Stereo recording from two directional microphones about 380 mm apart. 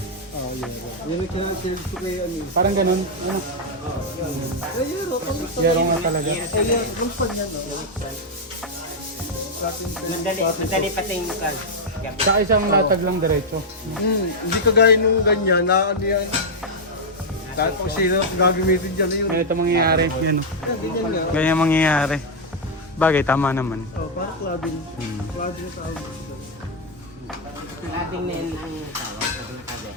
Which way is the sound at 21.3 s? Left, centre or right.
Centre.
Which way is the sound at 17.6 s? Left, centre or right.
Left.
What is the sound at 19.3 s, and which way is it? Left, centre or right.
Speech, right.